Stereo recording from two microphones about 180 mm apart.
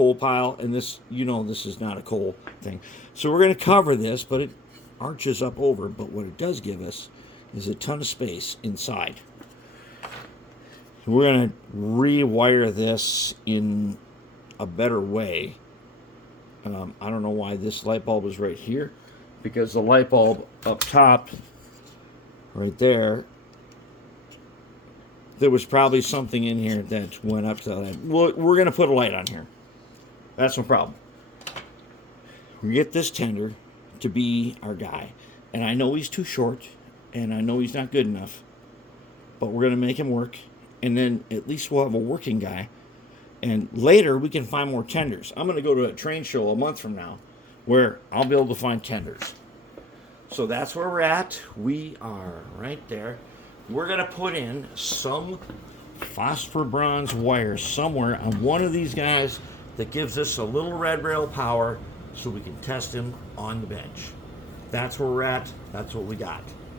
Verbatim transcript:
coal pile, and this, you know, this is not a coal thing. So we're going to cover this, but it arches up over. But what it does give us is a ton of space inside. We're going to rewire this in a better way. Um, I don't know why this light bulb is right here, because the light bulb up top, right there, there was probably something in here that went up to that. Well, we're going to put a light on here. That's no problem. We get this tender to be our guy. And I know he's too short, and I know he's not good enough, but we're going to make him work. And then at least we'll have a working guy. And later we can find more tenders. I'm going to go to a train show a month from now where I'll be able to find tenders. So that's where we're at. We are right there. We're going to put in some phosphor bronze wire somewhere on one of these guys that gives us a little red rail power so we can test him on the bench. That's where we're at. That's what we got.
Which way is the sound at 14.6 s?
30° left (ahead or behind).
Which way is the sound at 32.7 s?
45° left (ahead or behind).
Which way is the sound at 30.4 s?
55° left (ahead or behind).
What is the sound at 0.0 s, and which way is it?
Speech, 30° left (ahead or behind).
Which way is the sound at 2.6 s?
45° left (ahead or behind).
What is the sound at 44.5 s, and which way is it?
Speech, 35° left (ahead or behind).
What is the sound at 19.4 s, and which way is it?
Speech, 60° left (ahead or behind).